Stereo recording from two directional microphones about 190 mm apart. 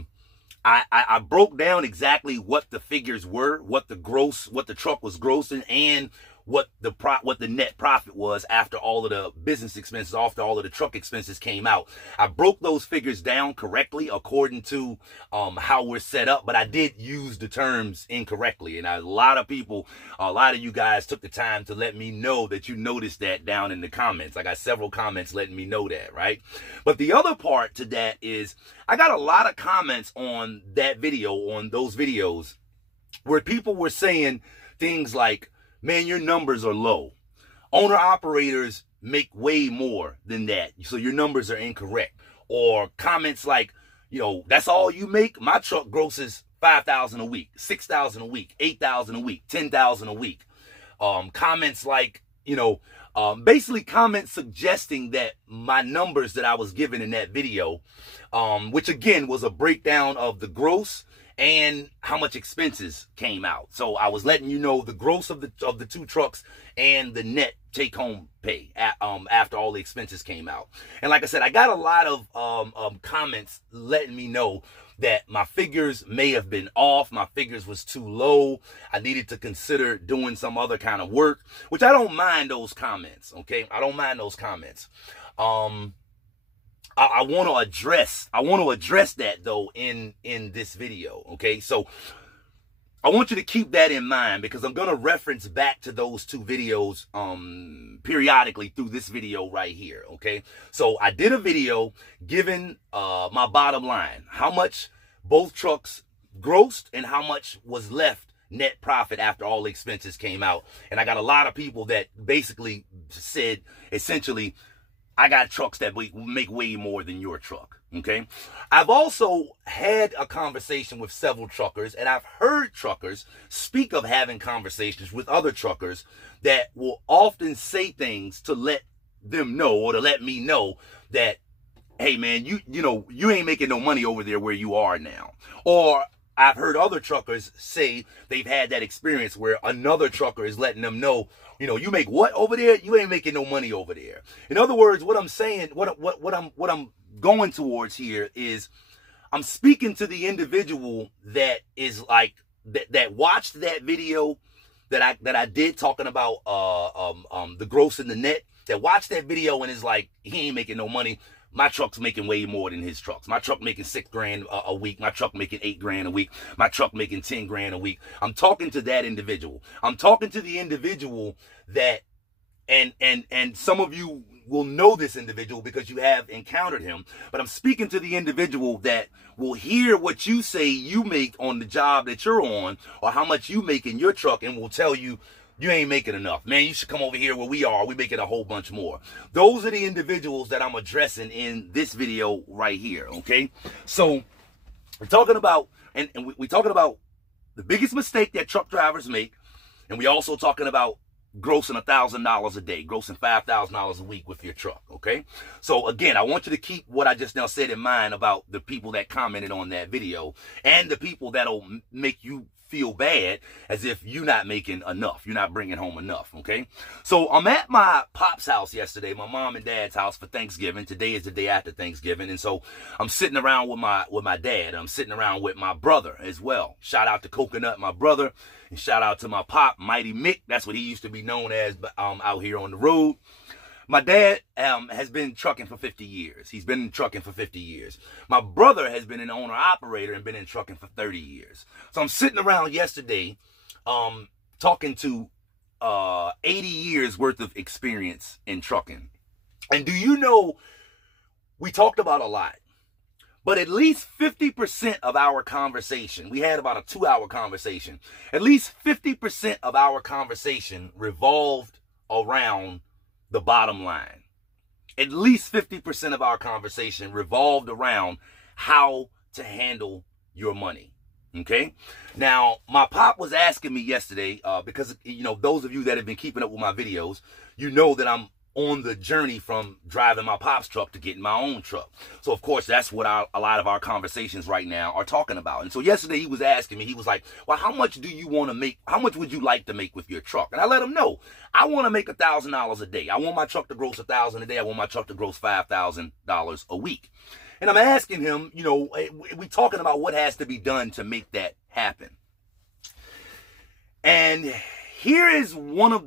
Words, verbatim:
I, I, I broke down exactly what the figures were, what the gross, what the truck was grossing, and what the pro, what the net profit was after all of the business expenses, after all of the truck expenses came out. I broke those figures down correctly according to um, how we're set up, but I did use the terms incorrectly. And a lot of people, a lot of you guys took the time to let me know that you noticed that down in the comments. I got several comments letting me know that, right? But the other part to that is I got a lot of comments on that video, on those videos, where people were saying things like, man, your numbers are low. Owner operators make way more than that, so your numbers are incorrect. Or comments like, you know, that's all you make? My truck grosses five thousand dollars a week, six thousand dollars a week, eight thousand dollars a week, ten thousand dollars a week. Um, comments like, you know, um, basically comments suggesting that my numbers that I was given in that video, um, which again was a breakdown of the gross and how much expenses came out. So I was letting you know the gross of the of the two trucks and the net take-home pay at, um, after all the expenses came out. And like I said, I got a lot of um, um, comments letting me know that my figures may have been off. My figures was too low. I needed to consider doing some other kind of work, which I don't mind those comments, okay? I don't mind those comments. Um... I, I want to address, I want to address that though in, in this video. Okay. So I want you to keep that in mind because I'm going to reference back to those two videos, um, periodically through this video right here. Okay. So I did a video giving, uh, my bottom line, how much both trucks grossed and how much was left net profit after all the expenses came out. And I got a lot of people that basically said essentially, I got trucks that make way more than your truck, okay? I've also had a conversation with several truckers, and I've heard truckers speak of having conversations with other truckers that will often say things to let them know or to let me know that, hey, man, you you know, you ain't making no money over there where you are now. Or I've heard other truckers say they've had that experience where another trucker is letting them know, you know, you make what over there? You ain't making no money over there. In other words, what I'm saying, what what what I'm what I'm going towards here is I'm speaking to the individual that is like that that watched that video that I that I did talking about uh um um the gross and the net, that watched that video and is like, he ain't making no money. My truck's making way more than his trucks. My truck making six grand a, a week. My truck making eight grand a week. My truck making ten grand a week. I'm talking to that individual. I'm talking to the individual that And, and, and some of you will know this individual because you have encountered him. But I'm speaking to the individual that will hear what you say you make on the job that you're on, or how much you make in your truck, and will tell you, you ain't making enough. Man, you should come over here where we are. We're making a whole bunch more. Those are the individuals that I'm addressing in this video right here, okay? So we're talking about, and, and we're talking about the biggest mistake that truck drivers make, and we're also talking about grossing a thousand dollars a day, grossing five thousand dollars a week with your truck, okay? So again, I want you to keep what I just now said in mind about the people that commented on that video, and the people that'll make you feel bad as if you're not making enough, you're not bringing home enough, okay? So I'm at my pop's house yesterday, my mom and dad's house, for Thanksgiving. Today is the day after Thanksgiving, and so I'm sitting around with my with my dad. I'm sitting around with my brother as well. Shout out to Coconut, my brother, and shout out to my pop, Mighty Mick. That's what he used to be known as um, out here on the road. My dad um, has been trucking for fifty years. He's been in trucking for fifty years. My brother has been an owner-operator and been in trucking for thirty years. So I'm sitting around yesterday um, talking to uh, eighty years worth of experience in trucking. And do you know, we talked about a lot, but at least fifty percent of our conversation, we had about a two-hour conversation, at least fifty percent of our conversation revolved around the bottom line. At least fifty percent of our conversation revolved around how to handle your money. Okay. Now, my pop was asking me yesterday, uh, because, you know, those of you that have been keeping up with my videos, you know that I'm on the journey from driving my pop's truck to getting my own truck. So, of course, that's what our, a lot of our conversations right now are talking about. And so yesterday he was asking me, he was like, well, how much do you want to make? How much would you like to make with your truck? And I let him know, I want to make a thousand dollars a day. I want my truck to gross a thousand a day. I want my truck to gross five thousand dollars a week. And I'm asking him, you know, we talking about what has to be done to make that happen. And here is one of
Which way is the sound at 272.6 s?
15° left (ahead or behind).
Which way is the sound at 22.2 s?
5° left (ahead or behind).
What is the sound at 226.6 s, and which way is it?
Speech, 20° left (ahead or behind).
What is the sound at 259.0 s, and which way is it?
Speech, 5° left (ahead or behind).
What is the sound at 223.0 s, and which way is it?
Speech, 5° left (ahead or behind).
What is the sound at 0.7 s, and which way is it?
Speech, 5° left (ahead or behind).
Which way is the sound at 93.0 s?
5° left (ahead or behind).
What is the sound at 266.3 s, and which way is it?
Speech, 30° left (ahead or behind).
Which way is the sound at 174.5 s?
15° left (ahead or behind).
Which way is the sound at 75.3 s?
5° left (ahead or behind).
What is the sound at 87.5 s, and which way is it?
Speech, 5° left (ahead or behind).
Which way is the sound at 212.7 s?
15° left (ahead or behind).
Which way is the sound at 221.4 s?
20° left (ahead or behind).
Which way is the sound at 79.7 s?
15° left (ahead or behind).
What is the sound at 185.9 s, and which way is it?
Speech, 5° left (ahead or behind).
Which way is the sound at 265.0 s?
5° left (ahead or behind).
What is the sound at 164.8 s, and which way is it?
Speech, 5° left (ahead or behind).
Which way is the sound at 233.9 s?
10° left (ahead or behind).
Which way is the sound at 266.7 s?
10° left (ahead or behind).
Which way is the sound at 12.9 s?
5° left (ahead or behind).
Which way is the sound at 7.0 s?
5° left (ahead or behind).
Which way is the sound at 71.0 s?
10° left (ahead or behind).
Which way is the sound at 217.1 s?
5° left (ahead or behind).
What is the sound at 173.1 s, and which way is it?
Speech, 5° left (ahead or behind).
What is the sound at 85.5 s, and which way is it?
Speech, 20° left (ahead or behind).